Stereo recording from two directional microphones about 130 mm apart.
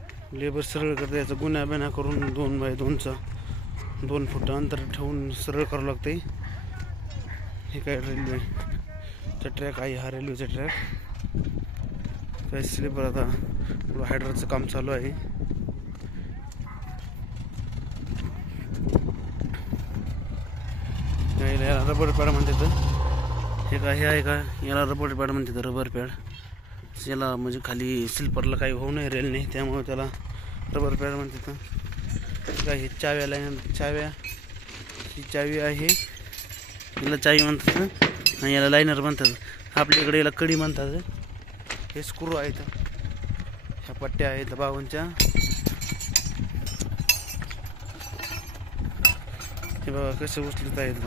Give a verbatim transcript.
Labour सरळ करते, याचा गुन्हा बिना करून दोन बाय दोनचा दोन फूट अंतर ठेवून सरळ करावं लागते. हे काय रेल्वेचा ट्रॅक आहे, हा रेल्वेचा ट्रॅक. काय स्लीपर आता हायड्राचं काम चालू आहे. याला रबर पॅड म्हणतात. हे काय हे आहे का, याला रबर पॅड म्हणतात, रबर पॅड. याला म्हणजे खाली स्लीपरला काही होऊ नये रेलने, त्यामुळे त्याला रबर पॅड म्हणतात. काय हे चाव्याला चाव्या ही चावी आहे, याला चावी म्हणतात आणि याला लायनर म्हणतात. आपल्याकडे याला कडी म्हणतात. हे स्क्रू आहेत, ह्या पट्ट्या आहेत बावनच्या. हे बघा कसे उचलत आहेत.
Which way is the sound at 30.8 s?
15° left (ahead or behind).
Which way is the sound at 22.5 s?
40° right (ahead or behind).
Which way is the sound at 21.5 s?
10° left (ahead or behind).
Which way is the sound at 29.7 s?
10° right (ahead or behind).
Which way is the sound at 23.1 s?
35° right (ahead or behind).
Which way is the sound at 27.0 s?
15° left (ahead or behind).